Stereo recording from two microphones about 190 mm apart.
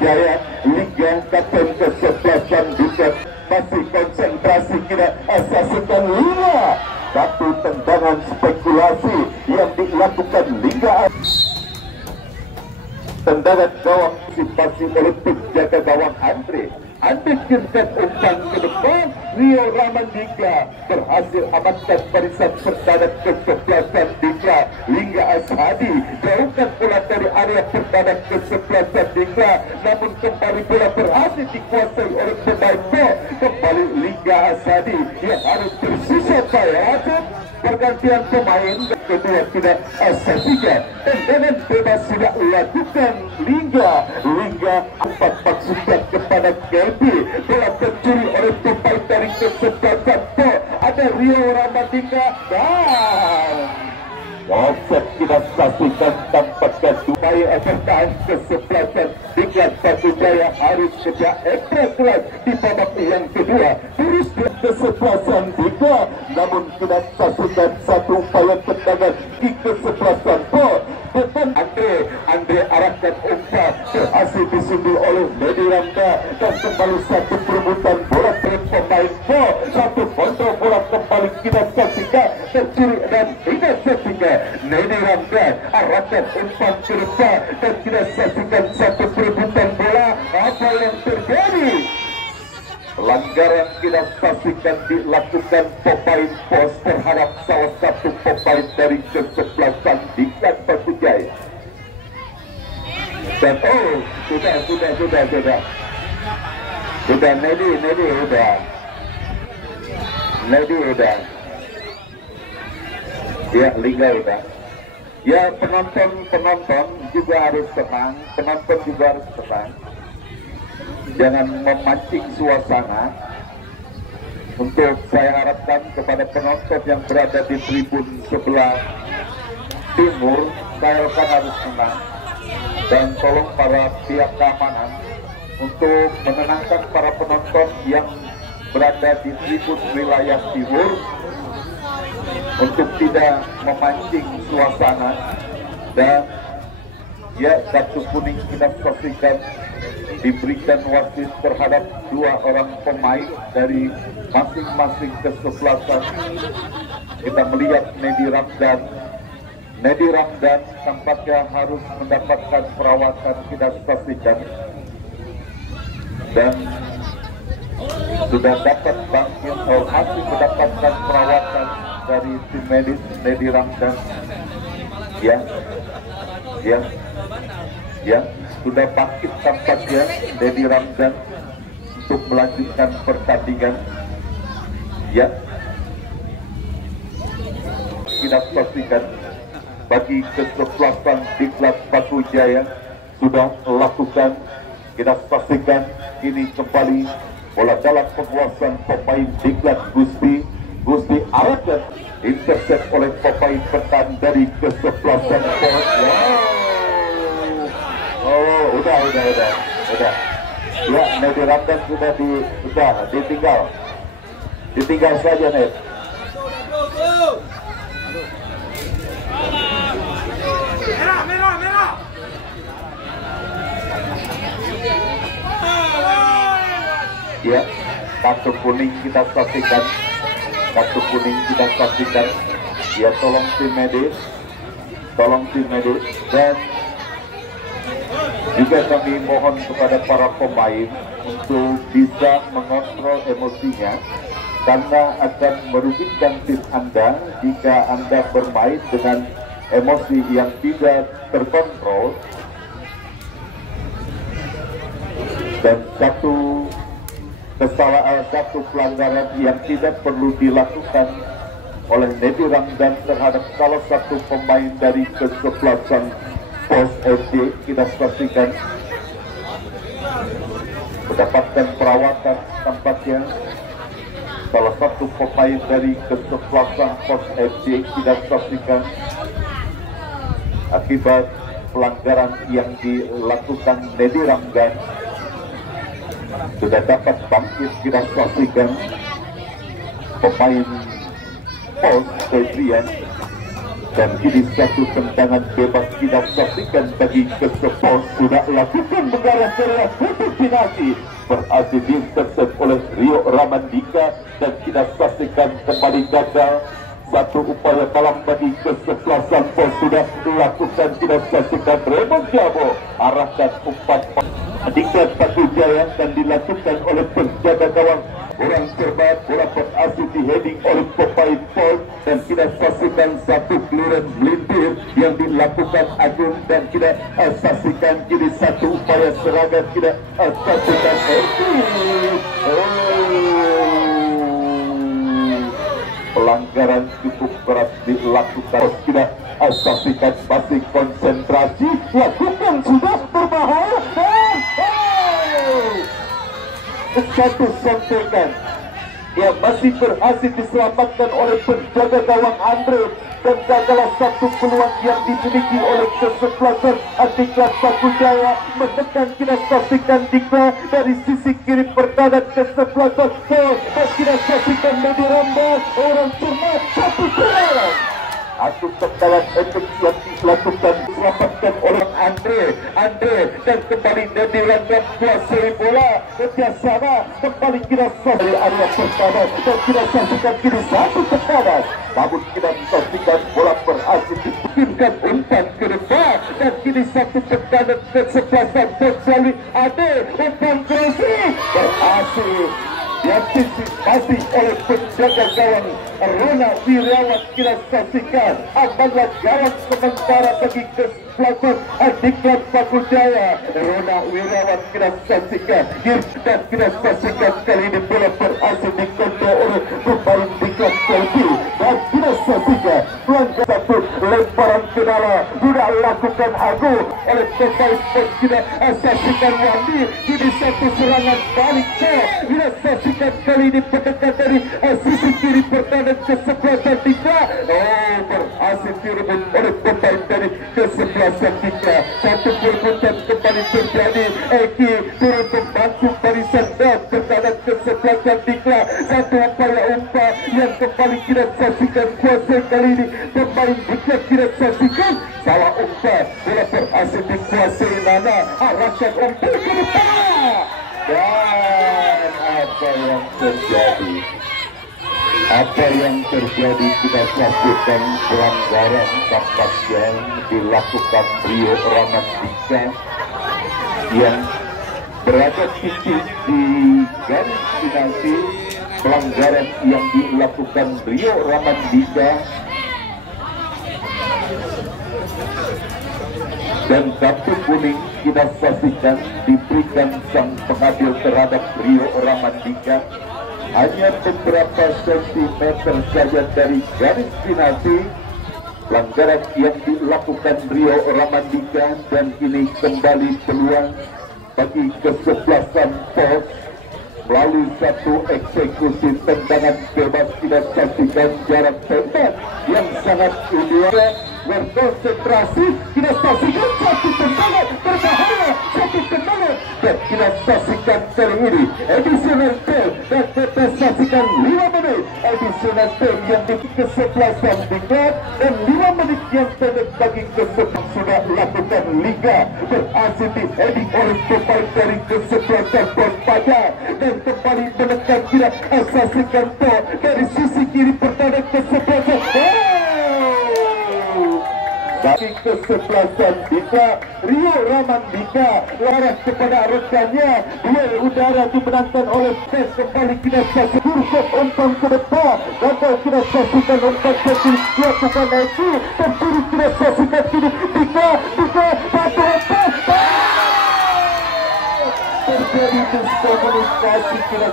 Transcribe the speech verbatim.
Jaya Liga Kapten kesebelasan bukan masih konsentrasi kita asaskan lima satu tendangan spekulasi yang dilakukan Liga tendangan gawang antisipasi oleh tim jaga gawang Andre Andre kirimkan umpan ke depan. Rio Ramandika berhasil amankan barisan pertahanan kesebelasan Dikla. Lingga Ashadi jauhkan bola dari area pertahanan kesebelasan Dikla, namun kembali bola berhasil dikuasai oleh pemain Bo. Kembali Lingga Ashadi yang harus bersisa bayar. Pergantian pemain kedua tidak asasinya. Tendangan bebas sudah lakukan Lingga Lingga empat maksudkan kepada Kelby. Bola tercuri oleh pemain dari kesebelasan Po. Ada Rio Ramandika dan offset kita saksikan tampakkan supaya bertahan kesebelasan dengan Batu Jaya harus sejak ekstra kelas di babak yang kedua. Terus kesebelasan tiga, namun kita saksikan satu upaya tendangan di kesebelasan Po. Depan Andre Andre arahkan umpan berhasil disundur oleh Medi Ramda dan kembali satu perebutan bola dari pemain Po. Satu kontrol bola kembali kita saksikan tercuri dan tidak saksikan Medi Ramda arahkan umpan ke depan dan kita saksikan satu perebutan bola. Apa yang terjadi? Pelanggaran kita saksikan dilakukan pemain Pos terhadap salah satu pemain dari kesebelasan Diklat Batu Jaya. Dan oh sudah sudah sudah sudah sudah Nedi Nedi sudah Nedi sudah ya Lingga sudah ya. Penonton penonton juga harus tenang, penonton juga harus tenang. Jangan memancing suasana. Untuk saya harapkan kepada penonton yang berada di tribun sebelah timur, saya harapkan harus tenang dan tolong para pihak keamanan untuk menenangkan para penonton yang berada di tribun wilayah timur untuk tidak memancing suasana. Dan ya, kartu kuning kita saksikan diberikan wasit terhadap dua orang pemain dari masing-masing kesebelasan. Kita melihat Nedi Ramdan Nedi Ramdan tampaknya harus mendapatkan perawatan kita saksikan dan sudah dapat bangkit atau masih mendapatkan perawatan dari tim medis Nedi Ramdan ya ya ya sudah bangkit tampaknya Nedi Ramdan untuk melanjutkan pertandingan ya. Kita saksikan bagi kesebelasan Diklat Batu Jaya sudah melakukan. Kita saksikan ini kembali bola dalam penguasaan pemain Diklat Gusti Gusti arahkan intercept oleh pemain pertahanan dari kesebelasan Pos. Oh, udah, udah, udah, udah. Ya, Nedi Ramdan sudah di, sudah ditinggal, ditinggal saja, Ned. Merah, merah, merah. Ya, kartu kuning kita saksikan, kartu kuning kita saksikan. Ya, tolong tim medis, tolong tim medis dan juga kami mohon kepada para pemain untuk bisa mengontrol emosinya karena akan merugikan tim Anda jika Anda bermain dengan emosi yang tidak terkontrol. Dan satu kesalahan, satu pelanggaran yang tidak perlu dilakukan oleh Nedi Ramdan terhadap salah satu pemain dari kesebelasan Pos F C. Kita saksikan mendapatkan perawatan tampaknya salah satu pemain dari kesebelasan Pos F C. Kita saksikan akibat pelanggaran yang dilakukan Nedi Ramdan sudah dapat bangkit. Kita saksikan pemain Febrian dan kini satu tendangan bebas kita saksikan bagi Kesepol sudah lakukan mengarah ke destinasi berhasil diintercept oleh Rio Ramandika dan kita saksikan kembali gagal. Satu upaya malam bagi kesebelasan pun sudah dilakukan, kita saksikan Raymond Jabo arahkan umpan Andika Patujaya dan dilakukan oleh penjaga gawang orang serba bola berhasil diheading oleh pemain Paul dan kita saksikan satu clearance melintir yang dilakukan Agung dan kita uh, saksikan kini satu upaya serangan kita uh, saksikan pelanggaran cukup keras dilakukan. Kita uh, saksikan masih konsentrasi lakukan sudah berbahaya. Satu sontekan yang masih berhasil diselamatkan oleh penjaga gawang Andre dan gagalah satu peluang yang dimiliki oleh kesebelasan Andika Patujaya menekan. Kita saksikan Dika dari sisi kiri pertahanan kesebelasan dan kita saksikan Medi Rambas orang cermat satu serangan. Satu tendangan efek yang dilakukan diselamatkan oleh Andre Andre dan kembali Nedi Rambas kuasai bola kerjasama kembali kita dari area pertahanan dan kita saksikan kini satu tendangan namun kita saksikan bola berhasil dikirimkan umpan ke depan dan kini satu tendangan kesebelasan melalui Ade umpan Gresi berhasil diantisipasi oleh penjaga gawang Rona Wirawan. Kita saksikan amanlah gawang sementara bagi kesebelasan Andika Patujaya. Rona Wirawan kita saksikan dan kita saksikan kali ini bola berhasil dikontrol oleh pemain Dika Selvi dan kita saksikan pelanggaran satu lemparan ke dalam sudah lakukan Agung oleh pemain pun kita saksikan Wandi. Ini satu serangan balik kita saksikan kali ini pendekat dari sisi kiri pertahanan kesebelasan Dika oh berhasil direbut oleh pemain dari kesebelasan Dika. Satu perebutan kembali terjadi. Eki turun membantu barisan pertahanan kesebelasan Dika. Satu upaya umpan yang kembali kita saksikan kuasa kali ini pemain Dika. Kita saksikan salah umpan bola berhasil dikuasai Nana arahkan umpan ke depan dan apa yang terjadi apa yang terjadi kita saksikan pelanggaran bakat yang dilakukan Rio Ramandika yang berada titik di garis penalti. Pelanggaran yang dilakukan Rio Ramandika dan kartu kuning kita saksikan diberikan sang pengadil terhadap Rio Ramandika hanya beberapa sentimeter saja dari garis penalti. Pelanggaran yang dilakukan Rio Ramandika dan ini kembali peluang bagi kesebelasan Pos melalui satu eksekusi tendangan bebas. Kita saksikan jarak tembak yang sangat ideal berkonsentrasi. Kita saksikan satu tendangan berbahaya, satu tendangan dan kita saksikan kali ini additional time dan kita saksikan lima menit additional time yang di kesebelasan Dika dan lima menit yang pendek bagi kesebelasan sudah lakukan Liga berhasil di-heading oleh pemain dari kesebelasan Padang dan kembali menekan. Kita saksikan to dari sisi kiri pertahanan kesebelasan bagi kesebelasan Dika. Rio Ramandika laras kepada rekannya. Duel udara dimenangkan oleh Tes. Kembali kita saksikan kursus umpan ke depan dan kita saksikan umpan kecil dilakukan Eki dan kini kita saksikan kini Dika Dika satu umpan terjadi miskomunikasi. Kita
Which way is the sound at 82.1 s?
50° left (ahead or behind).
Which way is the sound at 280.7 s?
40° left (ahead or behind).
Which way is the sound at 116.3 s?
60° left (ahead or behind).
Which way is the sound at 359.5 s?
10° left (ahead or behind).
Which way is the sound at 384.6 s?
60° left (ahead or behind).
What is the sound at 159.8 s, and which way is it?
A man's voice, 65° left (ahead or behind).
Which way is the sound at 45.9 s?
50° left (ahead or behind).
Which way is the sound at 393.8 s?
50° left (ahead or behind).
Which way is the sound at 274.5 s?
45° left (ahead or behind).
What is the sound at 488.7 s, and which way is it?
Speech, 55° left (ahead or behind).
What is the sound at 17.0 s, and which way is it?
Speech, 60° left (ahead or behind).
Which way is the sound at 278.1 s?
45° left (ahead or behind).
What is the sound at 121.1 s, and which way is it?
Speech, 60° left (ahead or behind).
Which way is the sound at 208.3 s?
40° left (ahead or behind).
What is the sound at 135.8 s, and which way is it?
Speech, 60° left (ahead or behind).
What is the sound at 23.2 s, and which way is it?
Speech, 60° left (ahead or behind).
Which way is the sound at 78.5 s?
55° left (ahead or behind).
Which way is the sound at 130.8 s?
65° left (ahead or behind).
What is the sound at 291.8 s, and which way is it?
Speech, 45° left (ahead or behind).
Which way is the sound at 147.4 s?
65° left (ahead or behind).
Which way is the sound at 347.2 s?
40° left (ahead or behind).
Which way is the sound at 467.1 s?
55° left (ahead or behind).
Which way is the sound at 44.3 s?
10° left (ahead or behind).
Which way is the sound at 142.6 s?
65° left (ahead or behind).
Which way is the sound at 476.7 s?
55° left (ahead or behind).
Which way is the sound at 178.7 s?
65° left (ahead or behind).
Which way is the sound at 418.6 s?
65° left (ahead or behind).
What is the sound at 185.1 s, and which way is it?
A man's voice, 65° left (ahead or behind).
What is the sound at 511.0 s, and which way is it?
Speech, 60° left (ahead or behind).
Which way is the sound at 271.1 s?
40° left (ahead or behind).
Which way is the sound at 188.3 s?
60° left (ahead or behind).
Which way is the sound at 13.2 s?
20° left (ahead or behind).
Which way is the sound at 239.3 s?
40° left (ahead or behind).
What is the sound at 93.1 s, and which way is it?
A man's voice, 65° left (ahead or behind).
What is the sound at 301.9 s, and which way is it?
A man's voice, 35° left (ahead or behind).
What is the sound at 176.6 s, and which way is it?
A man's voice, 65° left (ahead or behind).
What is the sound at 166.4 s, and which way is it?
A man's voice, 65° left (ahead or behind).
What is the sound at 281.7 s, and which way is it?
Speech, 45° left (ahead or behind).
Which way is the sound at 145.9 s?
65° left (ahead or behind).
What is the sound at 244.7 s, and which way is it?
A man's voice, 45° left (ahead or behind).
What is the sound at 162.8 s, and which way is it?
A man's voice, 65° left (ahead or behind).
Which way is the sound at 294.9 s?
45° left (ahead or behind).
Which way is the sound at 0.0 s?
45° left (ahead or behind).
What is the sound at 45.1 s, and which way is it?
Speech, 40° left (ahead or behind).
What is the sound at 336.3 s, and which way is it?
Speech, 35° left (ahead or behind).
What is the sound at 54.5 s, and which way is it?
Speech, 35° left (ahead or behind).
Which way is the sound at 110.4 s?
55° left (ahead or behind).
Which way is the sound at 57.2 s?
55° left (ahead or behind).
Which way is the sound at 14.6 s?
45° left (ahead or behind).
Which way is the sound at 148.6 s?
65° left (ahead or behind).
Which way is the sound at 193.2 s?
35° left (ahead or behind).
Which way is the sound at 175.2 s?
70° left (ahead or behind).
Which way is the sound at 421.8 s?
65° left (ahead or behind).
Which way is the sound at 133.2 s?
60° left (ahead or behind).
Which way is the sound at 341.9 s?
35° left (ahead or behind).